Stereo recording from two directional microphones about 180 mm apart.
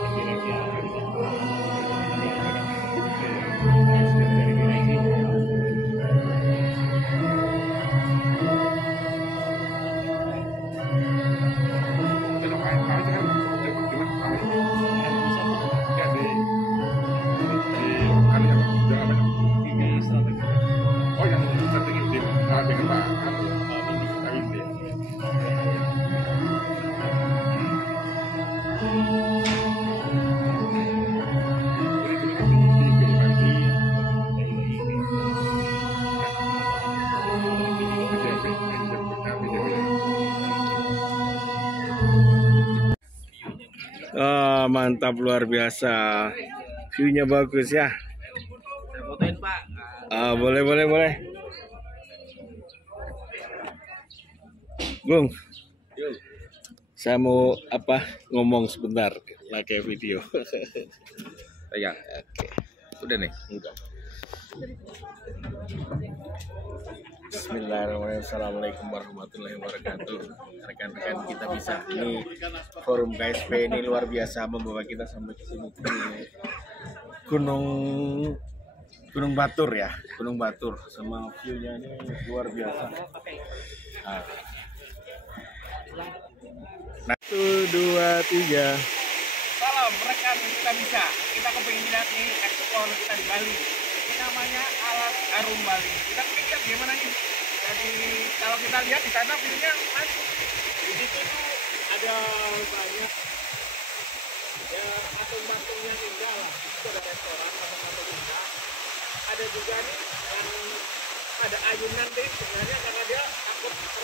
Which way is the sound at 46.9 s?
10° right (ahead or behind).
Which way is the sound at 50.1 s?
Centre (ahead or behind).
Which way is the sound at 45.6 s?
5° left (ahead or behind).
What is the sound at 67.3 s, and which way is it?
Speech, 15° left (ahead or behind).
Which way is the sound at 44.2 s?
5° left (ahead or behind).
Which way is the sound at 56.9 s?
20° left (ahead or behind).